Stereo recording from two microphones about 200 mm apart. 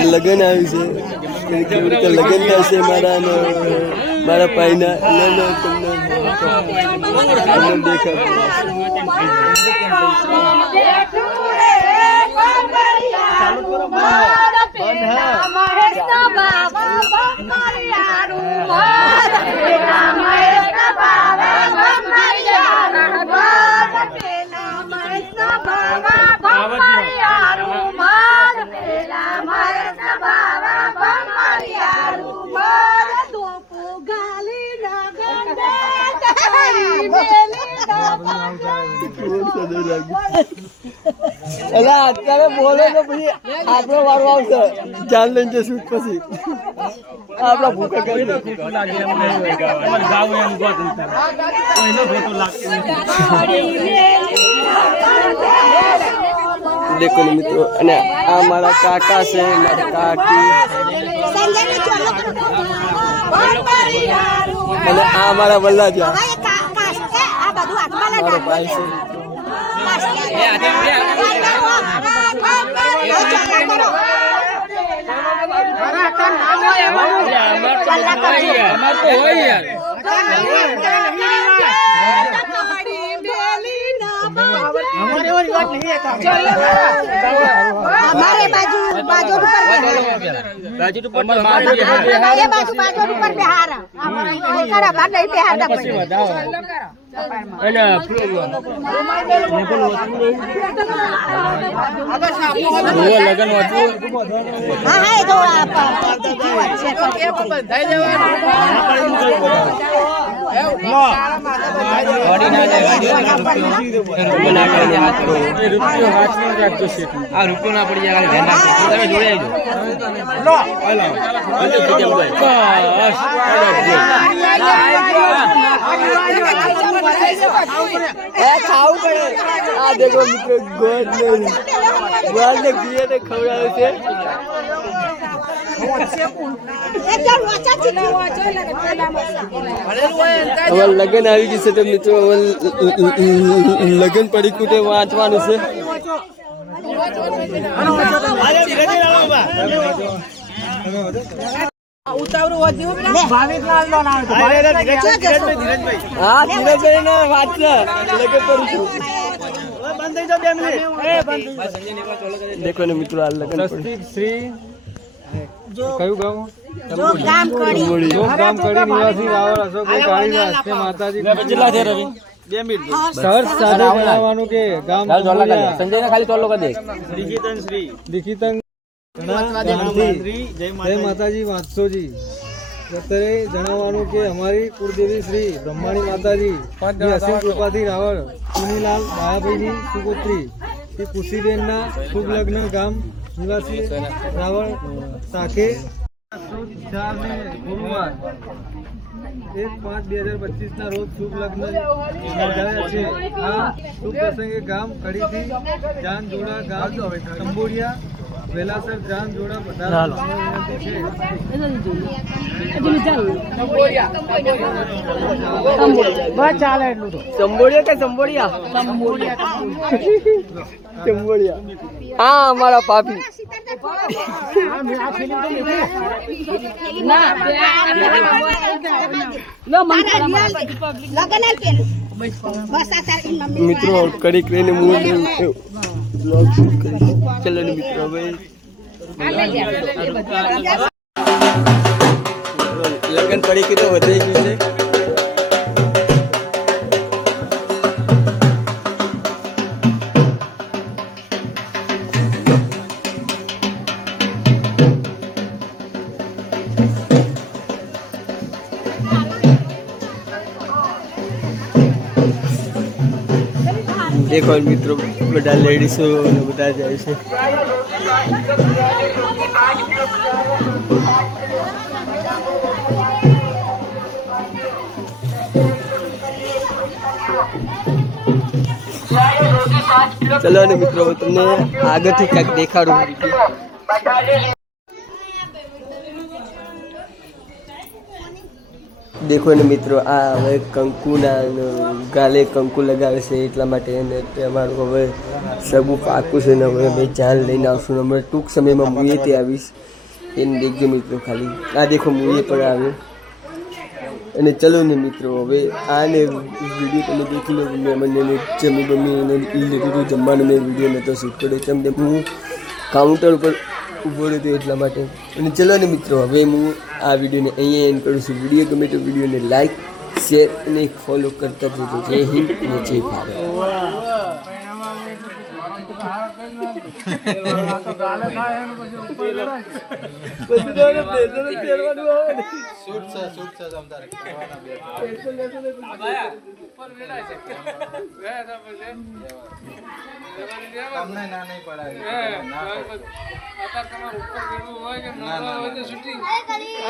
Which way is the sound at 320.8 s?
20° left (ahead or behind).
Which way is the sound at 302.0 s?
Centre (ahead or behind).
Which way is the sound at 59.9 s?
5° left (ahead or behind).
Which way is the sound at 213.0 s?
35° right (ahead or behind).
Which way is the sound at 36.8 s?
40° left (ahead or behind).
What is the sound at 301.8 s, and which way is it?
A man's voice, 15° left (ahead or behind).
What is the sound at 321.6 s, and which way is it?
Speech, centre (ahead or behind).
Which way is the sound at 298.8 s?
35° left (ahead or behind).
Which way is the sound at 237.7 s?
40° right (ahead or behind).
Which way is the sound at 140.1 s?
55° left (ahead or behind).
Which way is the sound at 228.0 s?
40° right (ahead or behind).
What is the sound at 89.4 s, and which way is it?
Speech, 15° left (ahead or behind).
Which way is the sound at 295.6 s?
15° left (ahead or behind).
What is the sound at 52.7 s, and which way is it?
Speech, centre (ahead or behind).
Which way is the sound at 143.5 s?
25° left (ahead or behind).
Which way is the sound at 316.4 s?
Centre (ahead or behind).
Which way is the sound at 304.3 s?
15° left (ahead or behind).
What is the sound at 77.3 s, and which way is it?
Speech, 60° right (ahead or behind).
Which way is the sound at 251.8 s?
35° left (ahead or behind).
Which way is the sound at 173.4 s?
30° right (ahead or behind).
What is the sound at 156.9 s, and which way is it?
A man's voice, 35° left (ahead or behind).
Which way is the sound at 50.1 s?
30° right (ahead or behind).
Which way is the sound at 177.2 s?
30° right (ahead or behind).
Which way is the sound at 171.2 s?
35° right (ahead or behind).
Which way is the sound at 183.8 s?
35° left (ahead or behind).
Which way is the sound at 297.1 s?
15° left (ahead or behind).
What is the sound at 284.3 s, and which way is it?
A man's voice, 35° left (ahead or behind).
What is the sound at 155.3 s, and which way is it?
Speech, 55° left (ahead or behind).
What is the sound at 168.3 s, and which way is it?
A man's voice, 35° right (ahead or behind).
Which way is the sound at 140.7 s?
15° right (ahead or behind).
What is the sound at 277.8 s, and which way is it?
Music, 30° left (ahead or behind).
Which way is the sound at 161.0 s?
15° right (ahead or behind).